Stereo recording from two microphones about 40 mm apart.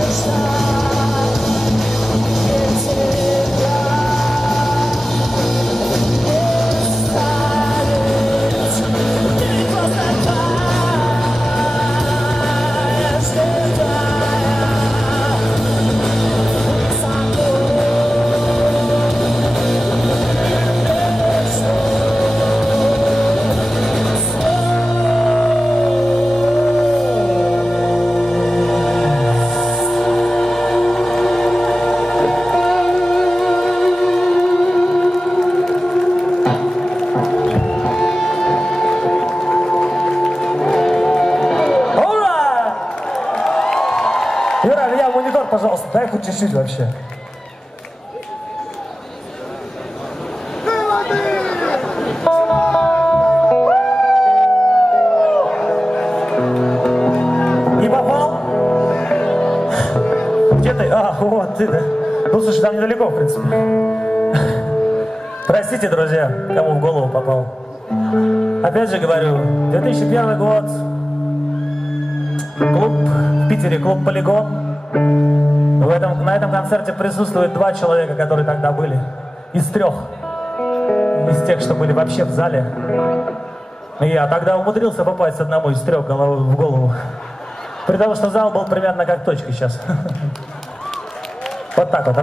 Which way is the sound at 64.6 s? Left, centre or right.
Left.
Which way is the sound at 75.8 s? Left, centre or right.
Centre.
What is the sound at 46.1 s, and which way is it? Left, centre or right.
A man's voice, centre.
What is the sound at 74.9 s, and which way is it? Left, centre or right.
Music, left.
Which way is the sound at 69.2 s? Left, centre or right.
Centre.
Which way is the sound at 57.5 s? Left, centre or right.
Centre.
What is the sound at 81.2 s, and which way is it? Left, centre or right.
Speech, centre.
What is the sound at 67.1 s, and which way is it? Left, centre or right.
A man's voice, left.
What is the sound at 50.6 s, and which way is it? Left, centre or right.
Chatter, centre.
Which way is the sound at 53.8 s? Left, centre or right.
Centre.